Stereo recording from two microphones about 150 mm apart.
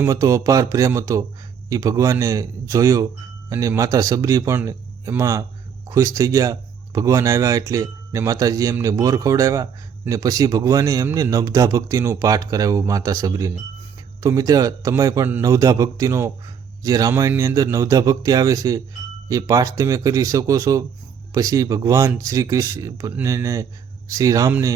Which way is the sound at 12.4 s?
25° right (ahead or behind).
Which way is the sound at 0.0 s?
20° right (ahead or behind).